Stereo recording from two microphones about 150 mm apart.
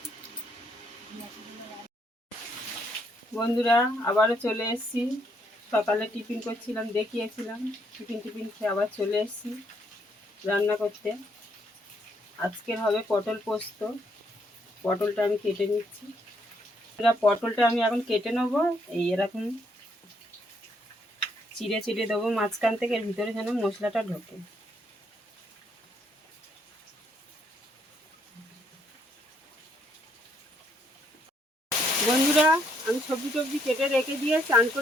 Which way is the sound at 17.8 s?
Centre (ahead or behind).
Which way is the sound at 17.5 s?
20° left (ahead or behind).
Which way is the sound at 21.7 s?
Centre (ahead or behind).